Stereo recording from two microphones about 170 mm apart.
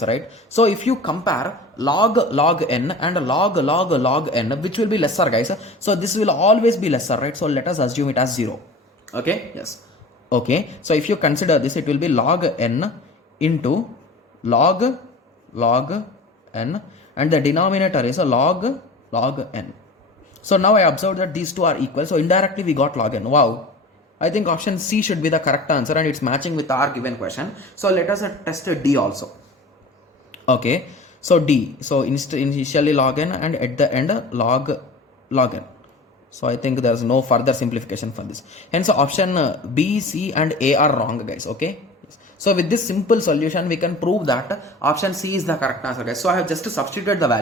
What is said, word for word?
right? So if you compare log log n and log log log n, which will be lesser, guys? So this will always be lesser, right? So let us assume it as zero. Okay, yes. Okay, so if you consider this, it will be log n into log log n, and the denominator is a log log n. So now I observed that these two are equal, so indirectly we got log n. Wow, I think option C should be the correct answer, and it's matching with our given question. So let us test D also. Okay, so D, so initially log n and at the end log log n. So I think there's no further simplification for this. Hence option B, C and A are wrong, guys. Okay. So with this simple solution, we can prove that option C is the correct answer, guys. So I have just substituted the value.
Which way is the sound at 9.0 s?
15° left (ahead or behind).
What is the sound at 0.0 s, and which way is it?
Speech, 40° left (ahead or behind).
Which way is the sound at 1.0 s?
20° left (ahead or behind).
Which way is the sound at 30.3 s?
45° left (ahead or behind).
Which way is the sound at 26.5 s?
20° left (ahead or behind).